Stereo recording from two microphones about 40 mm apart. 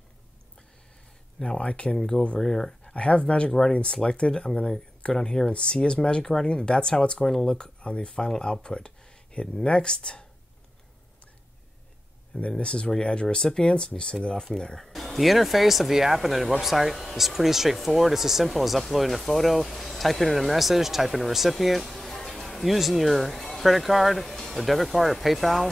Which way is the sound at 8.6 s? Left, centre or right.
Left.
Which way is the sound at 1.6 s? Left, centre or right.
Left.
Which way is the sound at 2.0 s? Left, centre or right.
Centre.